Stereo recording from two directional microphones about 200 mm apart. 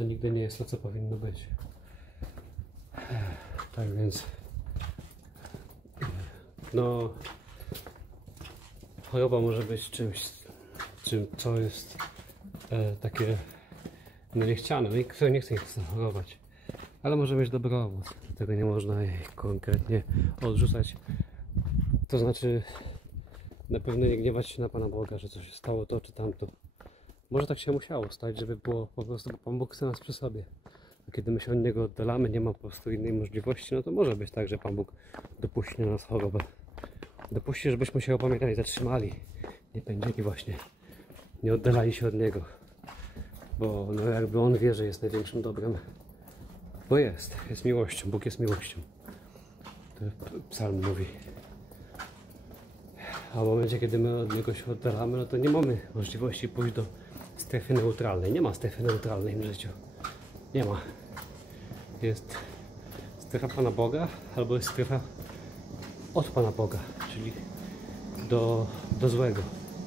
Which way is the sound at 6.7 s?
5° left (ahead or behind).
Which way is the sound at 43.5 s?
15° left (ahead or behind).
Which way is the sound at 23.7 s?
35° left (ahead or behind).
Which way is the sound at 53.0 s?
15° left (ahead or behind).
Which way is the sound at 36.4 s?
5° right (ahead or behind).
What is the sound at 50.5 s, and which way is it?
Speech, 5° left (ahead or behind).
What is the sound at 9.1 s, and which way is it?
Speech, 5° left (ahead or behind).